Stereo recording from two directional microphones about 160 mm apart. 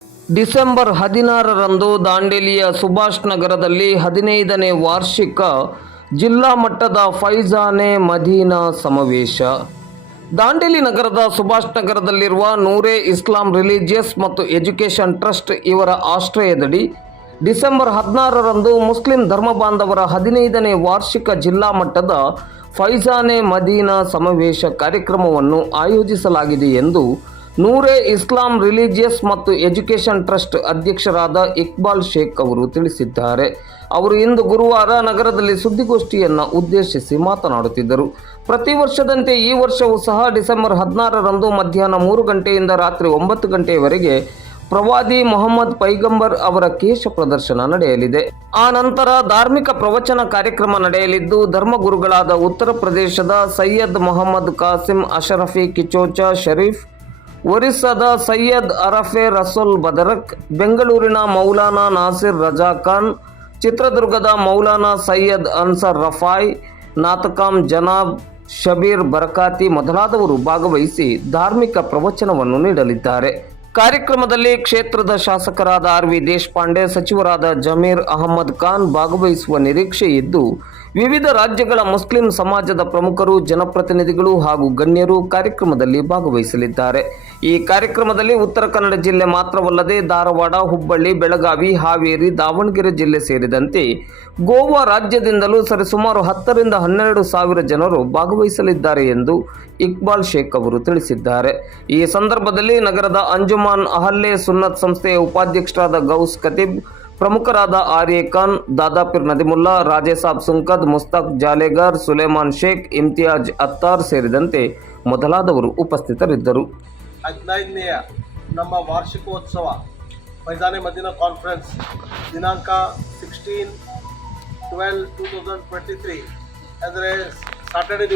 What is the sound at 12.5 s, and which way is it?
Speech, 15° right (ahead or behind).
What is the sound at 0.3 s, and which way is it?
A man's voice, 45° right (ahead or behind).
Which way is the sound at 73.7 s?
45° right (ahead or behind).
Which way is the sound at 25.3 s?
20° right (ahead or behind).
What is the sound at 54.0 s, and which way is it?
A man's voice, 15° right (ahead or behind).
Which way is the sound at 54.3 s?
30° right (ahead or behind).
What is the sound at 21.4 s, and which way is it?
Speech, 25° right (ahead or behind).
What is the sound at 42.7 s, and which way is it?
A man's voice, 25° right (ahead or behind).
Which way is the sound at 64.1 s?
25° right (ahead or behind).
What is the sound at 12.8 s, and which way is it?
A man's voice, 35° right (ahead or behind).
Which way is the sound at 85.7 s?
25° right (ahead or behind).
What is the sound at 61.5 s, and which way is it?
A man's voice, 25° right (ahead or behind).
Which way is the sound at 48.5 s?
40° right (ahead or behind).